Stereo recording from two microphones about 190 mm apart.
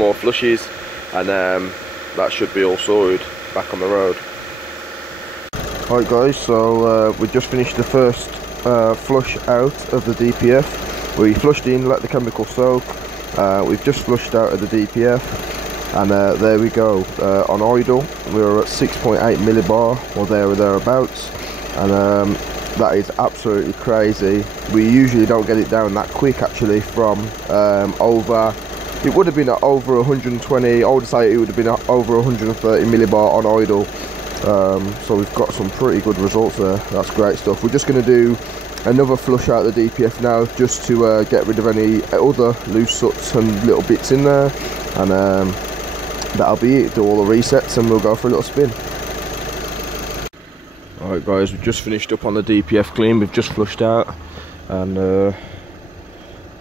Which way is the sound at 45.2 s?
20° right (ahead or behind).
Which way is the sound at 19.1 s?
15° right (ahead or behind).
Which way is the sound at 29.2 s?
15° right (ahead or behind).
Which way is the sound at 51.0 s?
10° right (ahead or behind).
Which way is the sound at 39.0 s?
20° right (ahead or behind).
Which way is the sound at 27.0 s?
20° right (ahead or behind).